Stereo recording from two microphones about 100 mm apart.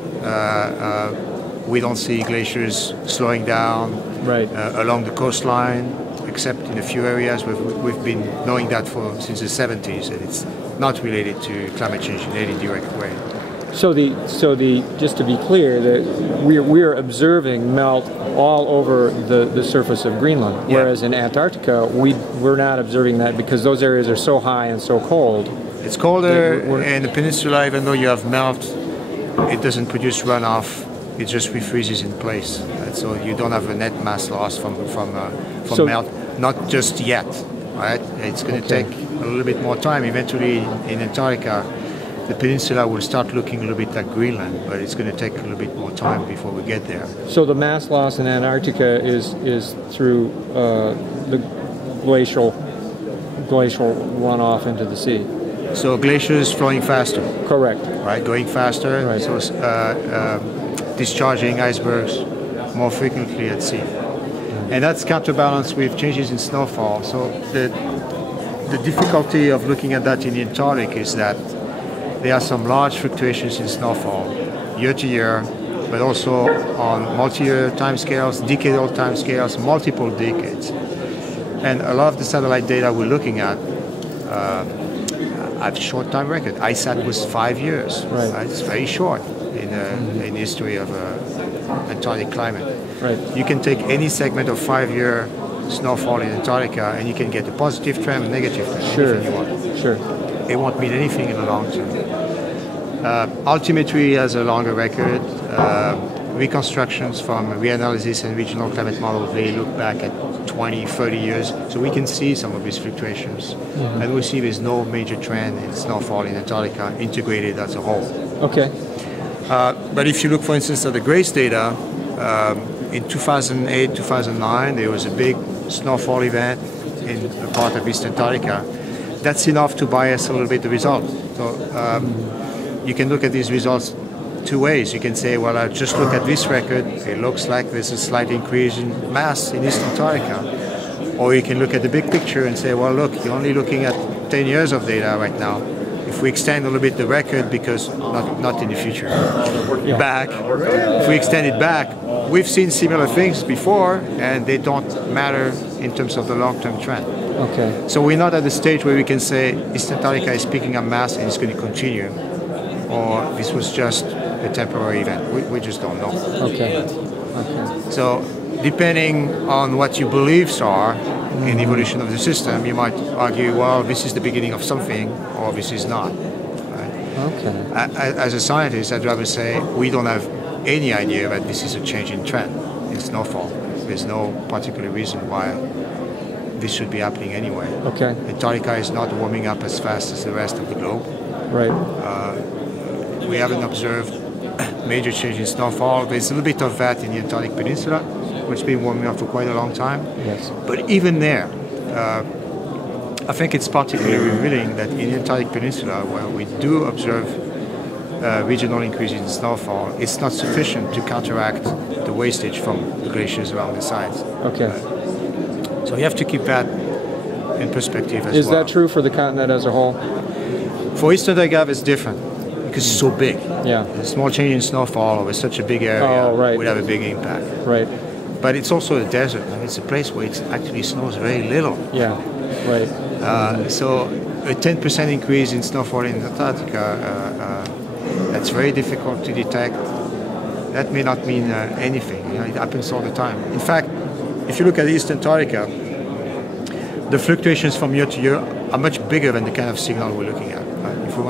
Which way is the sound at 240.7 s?
5° right (ahead or behind).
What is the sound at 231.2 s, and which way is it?
Speech, centre (ahead or behind).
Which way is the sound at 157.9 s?
Centre (ahead or behind).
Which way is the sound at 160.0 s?
5° right (ahead or behind).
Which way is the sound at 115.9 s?
10° right (ahead or behind).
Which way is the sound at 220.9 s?
Centre (ahead or behind).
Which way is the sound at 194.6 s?
5° left (ahead or behind).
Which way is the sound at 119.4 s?
Centre (ahead or behind).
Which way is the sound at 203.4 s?
5° right (ahead or behind).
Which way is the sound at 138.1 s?
5° right (ahead or behind).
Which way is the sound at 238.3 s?
5° right (ahead or behind).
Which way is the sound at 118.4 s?
55° right (ahead or behind).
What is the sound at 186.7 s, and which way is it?
Speech, 5° right (ahead or behind).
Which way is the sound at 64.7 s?
10° right (ahead or behind).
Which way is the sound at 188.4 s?
5° right (ahead or behind).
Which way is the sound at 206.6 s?
Centre (ahead or behind).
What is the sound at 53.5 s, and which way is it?
Speech, 60° right (ahead or behind).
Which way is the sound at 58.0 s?
Centre (ahead or behind).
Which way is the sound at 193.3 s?
10° right (ahead or behind).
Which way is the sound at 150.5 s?
35° left (ahead or behind).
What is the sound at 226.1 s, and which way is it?
A man's voice, 60° right (ahead or behind).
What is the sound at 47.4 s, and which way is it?
Speech, 55° right (ahead or behind).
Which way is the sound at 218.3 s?
55° right (ahead or behind).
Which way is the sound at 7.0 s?
Centre (ahead or behind).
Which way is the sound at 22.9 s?
60° right (ahead or behind).